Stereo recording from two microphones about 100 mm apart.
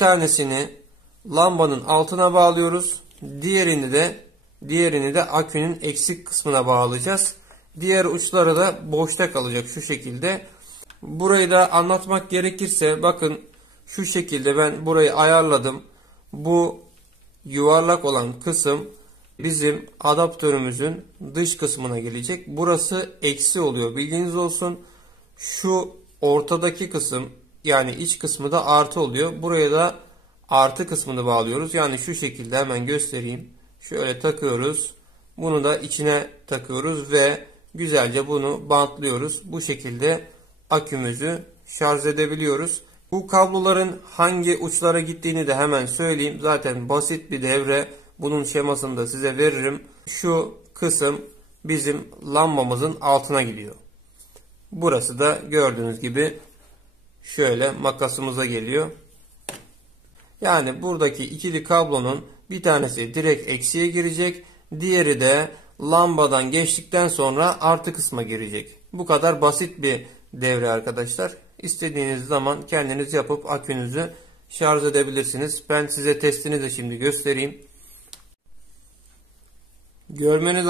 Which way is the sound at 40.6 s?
40° right (ahead or behind).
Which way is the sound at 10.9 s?
60° right (ahead or behind).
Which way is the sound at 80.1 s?
55° right (ahead or behind).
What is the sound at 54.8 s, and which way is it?
A man's voice, 35° right (ahead or behind).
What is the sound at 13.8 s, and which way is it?
A man's voice, 35° right (ahead or behind).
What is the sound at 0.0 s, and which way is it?
A man's voice, 40° right (ahead or behind).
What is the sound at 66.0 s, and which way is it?
Speech, 50° right (ahead or behind).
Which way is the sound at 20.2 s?
40° right (ahead or behind).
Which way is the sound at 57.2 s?
50° right (ahead or behind).